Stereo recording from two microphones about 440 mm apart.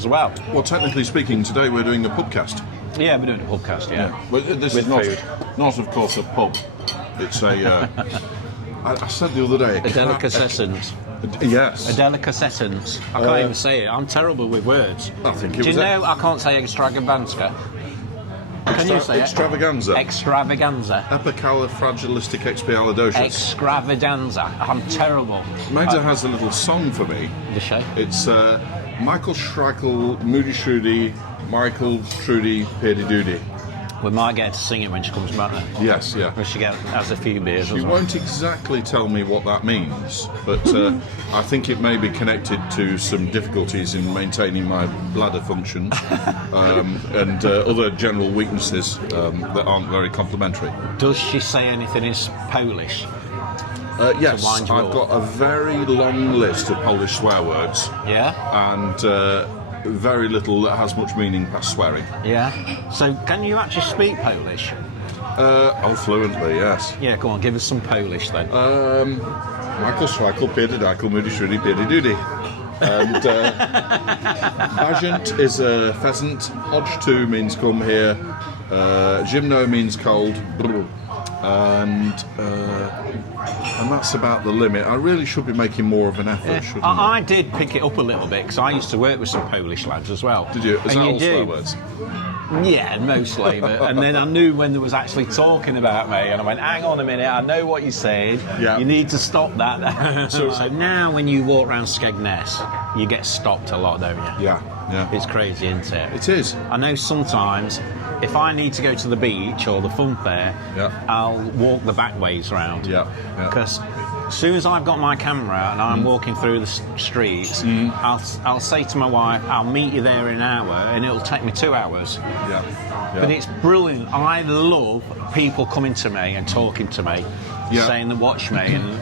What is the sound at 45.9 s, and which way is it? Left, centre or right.
A man's voice, right.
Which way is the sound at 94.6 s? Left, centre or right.
Right.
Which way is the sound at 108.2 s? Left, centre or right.
Right.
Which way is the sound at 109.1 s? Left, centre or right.
Right.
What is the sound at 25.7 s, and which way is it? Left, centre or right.
Speech, left.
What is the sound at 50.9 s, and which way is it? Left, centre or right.
A man's voice, right.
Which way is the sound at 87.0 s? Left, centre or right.
Right.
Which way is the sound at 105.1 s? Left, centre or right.
Right.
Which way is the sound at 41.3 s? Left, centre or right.
Left.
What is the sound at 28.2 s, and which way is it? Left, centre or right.
Speech, left.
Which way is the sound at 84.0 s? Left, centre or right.
Left.